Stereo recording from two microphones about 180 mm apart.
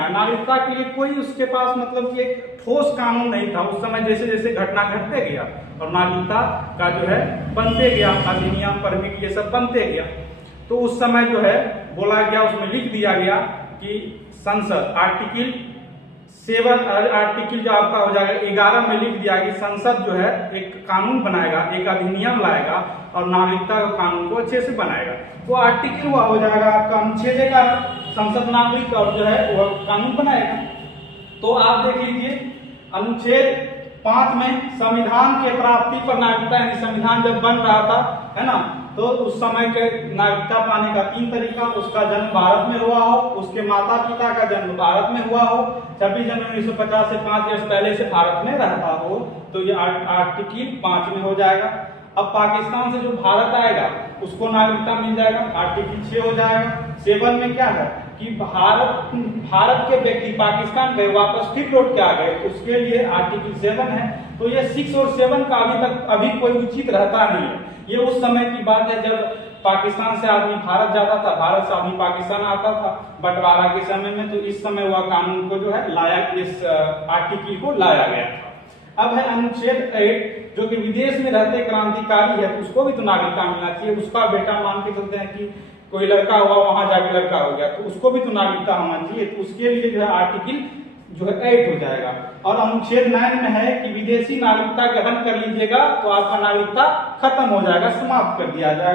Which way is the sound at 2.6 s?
15° left (ahead or behind).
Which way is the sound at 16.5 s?
15° left (ahead or behind).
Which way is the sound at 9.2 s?
15° left (ahead or behind).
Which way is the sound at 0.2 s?
25° left (ahead or behind).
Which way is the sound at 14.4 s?
10° left (ahead or behind).